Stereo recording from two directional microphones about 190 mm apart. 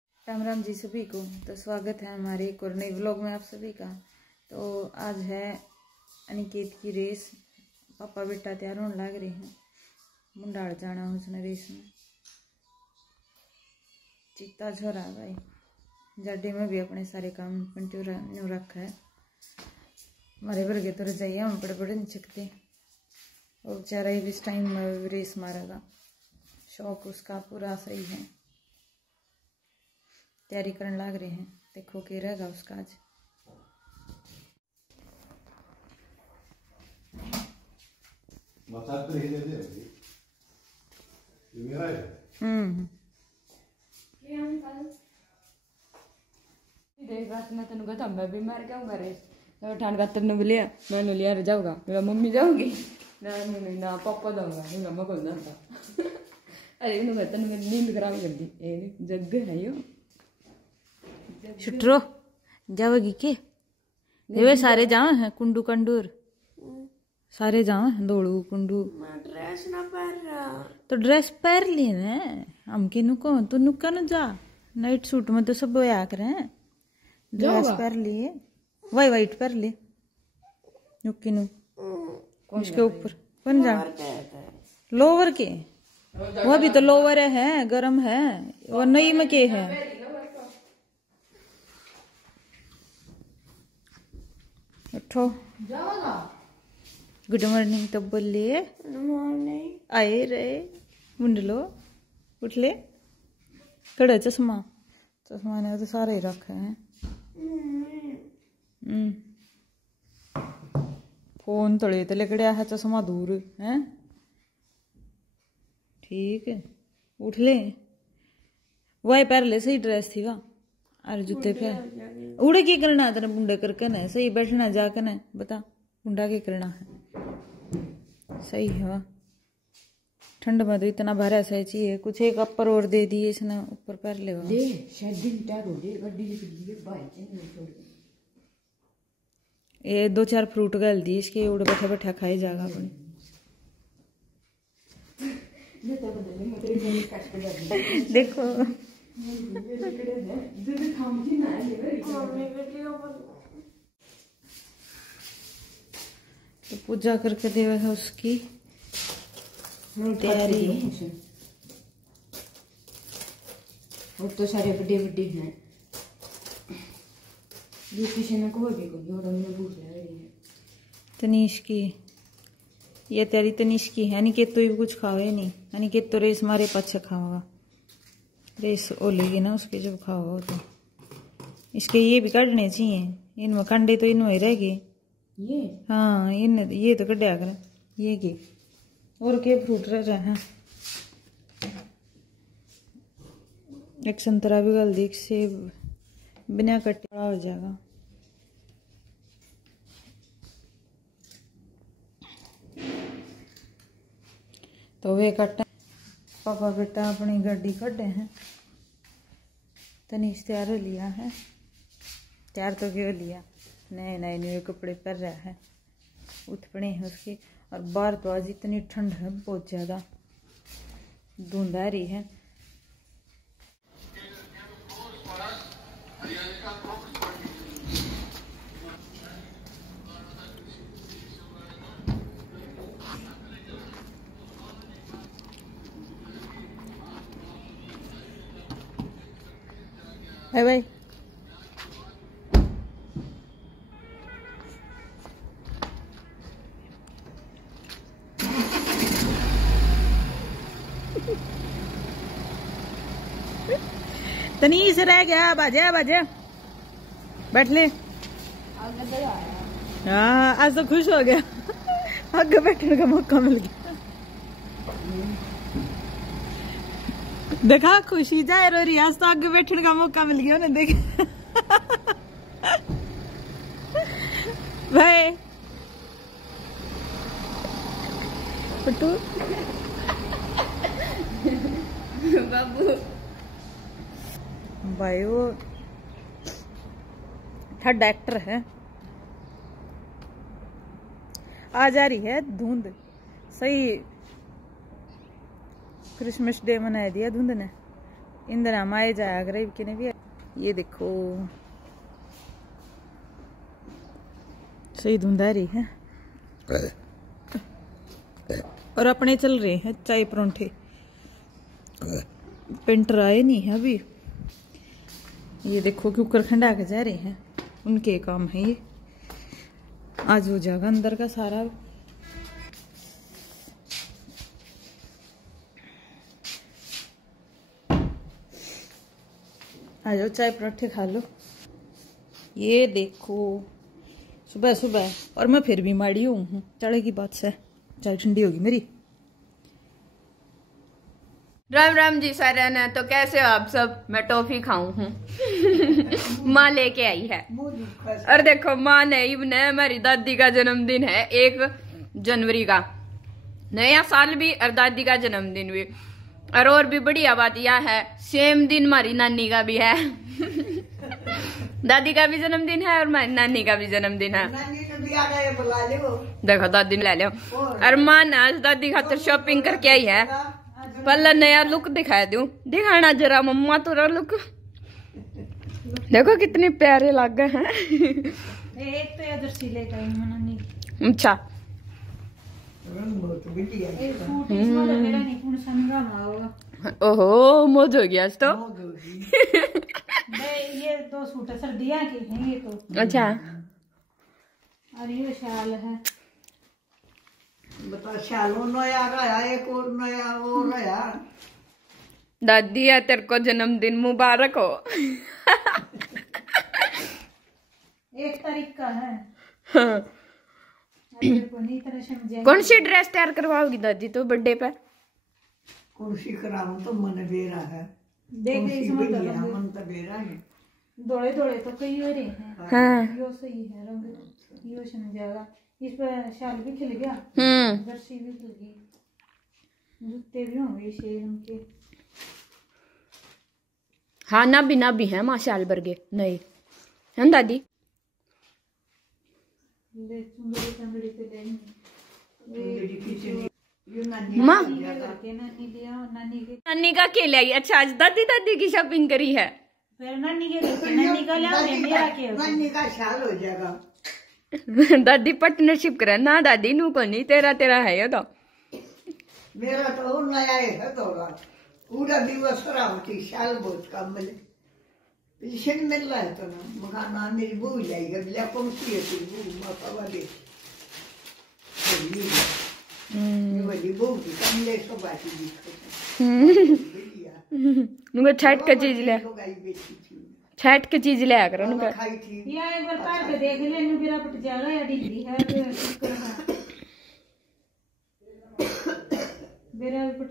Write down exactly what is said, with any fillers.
राम राम जी सभी को। तो स्वागत है हमारे एक और नए व्लॉग में आप सभी का। तो आज है अनिकेत की रेस। पापा बेटा तैयार होने लग रहे हैं, मुंडाड़ जाना है उसने रेस में। चित्ता छोरा भाई जाडे में भी अपने सारे काम पिंटू न्यू रखा है। हमारे वर्गे तो रजाइए हम बड़े बड़े नहीं सकते, और बेचारा ही इस टाइम रेस मारेगा। शौक उसका पूरा सही है, तैयारी करने लग रहे हैं। देखो के रहेगा उसका आज। हम्म देख रात में तेन कहता मैं भी मार के आऊंगा रेस। तो ठान का तेन भी लिया, मैंने लिया रे जाऊंगा। मेरा मम्मी जाऊंगी ना नहीं ना पापा जाऊंगा नहीं मम्मा को जाता। अरे इन कहता मेरी नींद खराब कर दी। ए जग है यो शुट्रो जाओगी के देवे सारे जाओ हैं कुंडू कंडूर सारे जाओ हैं दौड़ू कुंडू। ड्रेस ना पहन तो ड्रेस पहन ली ने हम के नु को तू नुका न जा। नाइट सूट में तो सब आ करे ड्रेस पहन लिए वाई वाइट पहन ले नुकी नु उसके ऊपर बन जा लोवर के। वो भी तो लोवर है गरम है और नई में के है। उठो गुड मॉर्निंग तो बोलिए। गुड मॉर्निंग आए रहे मुंडलो उठ ले कड़ा चश्मा चश्मा ने तो सारे ही रखे हैं। हम्म फोन तले तले कड़िया है चश्मा दूर है। ठीक है उठ ले वही पैर ले सही ड्रेस थी वह अरे जूते पे उड़े की करना है तेरा बुंडे करके ना सही बैठना जाकर ना बता बुंडा के करना है सही है वाह। ठंड में तो इतना भरा सही चाहिए कुछ एक अपर और दे दिए इसने ऊपर पैर ले ये दो चार फ्रूट गल दिए इसके उड़े बैठा बैठा खाए जाएगा अपने। देखो तो पूजा करके देवा है उसकी तैयारी। और तो सारे बड़े बड़े हैं जो किसी ने को भी को और हमने भूख लग रही है। तनीश की ये तैयारी तनीश की है। अनिकेत तो भी कुछ खावे नहीं। अनिकेत तो रेस मारे पाछे खाओगा रेस ओलेगी ना उसके जब खाओ तो इसके ये भी काटने चाहिए। इनमें कंडे तो इनमें ही रहेगी ये। हाँ इन ये तो कड्या कर ये के और के फ्रूट रह रहे हैं। एक संतरा भी गल दी सेब बिना कटे हो जाएगा। तो वे कट पापा बेटा अपनी गाड़ी कटे हैं। तनीश तैयार लिया है तैयार तो क्यों लिया नए नए नए कपड़े पहन रहा है उठ पड़े हैं उसके। और बाहर तो आज इतनी ठंड है बहुत ज़्यादा धुंध आ रही है। बाय बाय तनीस रह गया, अब आजा अब आजा बैठ ले। हाँ आज तो खुश हो गया, आगे बैठने का मौका मिल गया। देखा खुशी जाए रो रही, आज तो आगे बैठने का मौका मिल गया ना। देख भाई पट्टू बाबू भाई वो थर्ड एक्टर है। आ जा रही है धुंध, सही क्रिसमस डे मनाया दिया धुंध ने। इंदर हम आए जाया गरीब की ने भी। ये देखो सही धुंध आ रही है। और अपने चल रहे हैं चाय परोंठे। पेंटर आए नहीं है अभी। ये देखो कुकर खंडा के जा रहे हैं, उनके काम है ये। आज हो जाएगा अंदर का सारा। आ जाओ चाय पराठे खा लो। ये देखो सुबह सुबह, और मैं फिर भी माड़ी हूँ चढ़े की बात से। चाय ठंडी होगी मेरी। राम राम जी सारे ने। तो कैसे हो आप सब? मैं टॉफी खाऊं हूँ माँ लेके आई है। और देखो माँ ने इब्ने हमारी दादी का जन्मदिन है एक जनवरी का, नया साल भी और दादी का जन्मदिन भी। और और भी बढ़िया बात यह है सेम दिन हमारी नानी का भी है। दादी का भी जन्मदिन है और हमारी नानी का भी जन्मदिन है। देखो दादी ने ले लो। और माँ ने आज दादी खातर शॉपिंग करके आई है। पहले नया लुक दिखा दूं, दिखाना जरा मम्मा तोरा लुक। देखो कितने प्यारे लग गए हैं। एक तो इधर से लेकर आई नानी। अच्छा ओहो मौज हो गया आज तो। ये तो सूट सर्दियाँ के हैं ये तो। अच्छा और ये शाल है। बता शालों नया रहा एक और नया वो रहा। दादी है तेरे को जन्मदिन मुबारक हो। एक तारीख का है। हाँ। कौन सी ड्रेस तैयार करवाओगी दादी तो बर्थडे पे? कौन सी कराऊं तो मन बेरा है। देख इसमें मन तो बेरा है। दौड़े दौड़े तो कई हो रहे हैं। हाँ। यो सही है रंग, यो समझ जाएगा। इस पर शाल भी खिल गया, जर्सी भी खिल गई, जूते भी होंगे शेर के। हाँ ना भी ना भी है माँ शाल बरगे नहीं है दादी। माँ नानी का के लाई। अच्छा आज दादी दादी की शॉपिंग करी है। फिर नानी के नानी का नानी का शाल हो जाएगा। दादी पार्टनरशिप करे ना दादी नू को नहीं तेरा तेरा है ये तो। मेरा तो नया है तो पूरा दिवस रावती शाल बहुत कम मिले पेंशन मिल रहा है तो ना मकाना मेरी बहू जाएगा बिला पहुंची है तेरी बहू माता वाले ये वाली बहू की कम ले सो बाकी दिखो नुका छठ का चीज ले छठ की चीज ले करो नुका या एक बार पार के देख ले नु मेरा पट जाएगा या डिग्री है मेरा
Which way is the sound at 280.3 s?
35° right (ahead or behind).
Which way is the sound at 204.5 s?
25° left (ahead or behind).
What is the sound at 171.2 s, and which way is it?
Speech, 30° left (ahead or behind).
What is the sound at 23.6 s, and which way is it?
Speech, 15° left (ahead or behind).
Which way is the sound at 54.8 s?
30° right (ahead or behind).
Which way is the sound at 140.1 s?
30° left (ahead or behind).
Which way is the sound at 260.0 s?
20° left (ahead or behind).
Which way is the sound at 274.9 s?
30° left (ahead or behind).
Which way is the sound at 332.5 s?
30° left (ahead or behind).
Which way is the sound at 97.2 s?
20° left (ahead or behind).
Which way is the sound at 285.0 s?
15° left (ahead or behind).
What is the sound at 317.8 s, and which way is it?
A woman's voice, 40° left (ahead or behind).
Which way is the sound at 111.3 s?
25° left (ahead or behind).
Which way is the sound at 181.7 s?
40° left (ahead or behind).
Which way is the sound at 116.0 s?
40° left (ahead or behind).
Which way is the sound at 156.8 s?
20° left (ahead or behind).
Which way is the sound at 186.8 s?
40° left (ahead or behind).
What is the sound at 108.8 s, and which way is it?
Speech, 30° left (ahead or behind).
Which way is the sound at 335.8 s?
30° left (ahead or behind).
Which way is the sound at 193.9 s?
40° left (ahead or behind).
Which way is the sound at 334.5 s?
45° left (ahead or behind).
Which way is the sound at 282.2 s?
65° right (ahead or behind).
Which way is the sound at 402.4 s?
5° left (ahead or behind).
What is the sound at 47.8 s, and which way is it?
Speech, 5° right (ahead or behind).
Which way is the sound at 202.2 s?
20° left (ahead or behind).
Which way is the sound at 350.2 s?
Centre (ahead or behind).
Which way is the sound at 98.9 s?
Centre (ahead or behind).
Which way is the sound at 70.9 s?
25° left (ahead or behind).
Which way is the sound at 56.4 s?
30° right (ahead or behind).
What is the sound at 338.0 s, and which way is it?
A woman's voice, 25° left (ahead or behind).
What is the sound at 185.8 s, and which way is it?
Speech, 40° left (ahead or behind).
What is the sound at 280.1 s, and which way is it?
Clip-clop, 20° right (ahead or behind).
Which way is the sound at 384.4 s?
5° left (ahead or behind).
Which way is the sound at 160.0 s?
30° left (ahead or behind).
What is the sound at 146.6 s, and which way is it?
Speech, 35° left (ahead or behind).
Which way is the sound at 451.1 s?
Centre (ahead or behind).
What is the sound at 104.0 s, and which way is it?
A woman's voice, 30° left (ahead or behind).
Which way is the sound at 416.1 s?
15° left (ahead or behind).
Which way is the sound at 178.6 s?
40° left (ahead or behind).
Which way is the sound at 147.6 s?
10° left (ahead or behind).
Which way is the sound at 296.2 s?
15° left (ahead or behind).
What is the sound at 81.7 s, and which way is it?
Babbling, 10° right (ahead or behind).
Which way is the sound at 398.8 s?
10° left (ahead or behind).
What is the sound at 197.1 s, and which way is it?
Speech, 30° left (ahead or behind).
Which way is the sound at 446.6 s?
5° right (ahead or behind).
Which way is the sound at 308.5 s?
25° left (ahead or behind).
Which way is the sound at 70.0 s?
10° right (ahead or behind).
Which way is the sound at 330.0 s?
15° left (ahead or behind).